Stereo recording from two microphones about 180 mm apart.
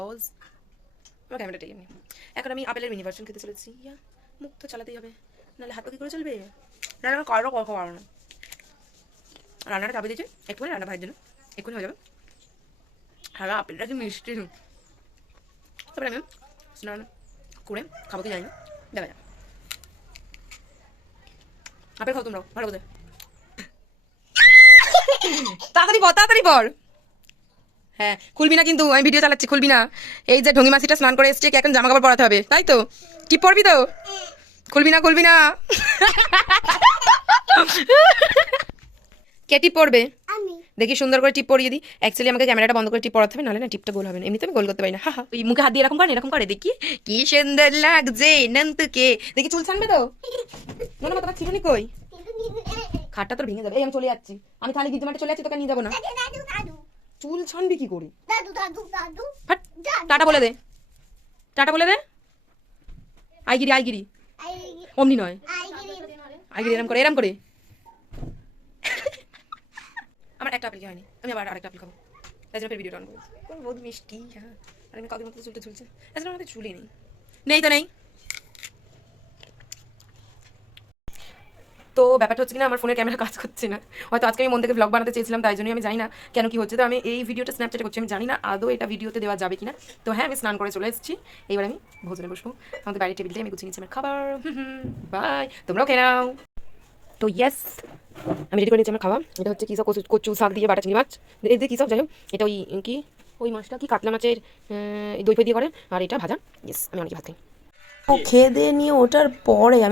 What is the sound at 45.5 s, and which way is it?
Speech, 30° right (ahead or behind).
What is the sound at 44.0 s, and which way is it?
A woman's voice, 10° left (ahead or behind).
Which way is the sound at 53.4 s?
15° left (ahead or behind).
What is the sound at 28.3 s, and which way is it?
A man's voice, 35° right (ahead or behind).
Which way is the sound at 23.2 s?
Centre (ahead or behind).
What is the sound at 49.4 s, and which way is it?
Speech, 20° left (ahead or behind).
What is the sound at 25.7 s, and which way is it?
Speech, 30° right (ahead or behind).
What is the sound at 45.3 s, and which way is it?
Speech, 10° right (ahead or behind).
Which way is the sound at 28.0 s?
25° right (ahead or behind).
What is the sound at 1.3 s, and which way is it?
Speech, 5° left (ahead or behind).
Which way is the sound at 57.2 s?
30° left (ahead or behind).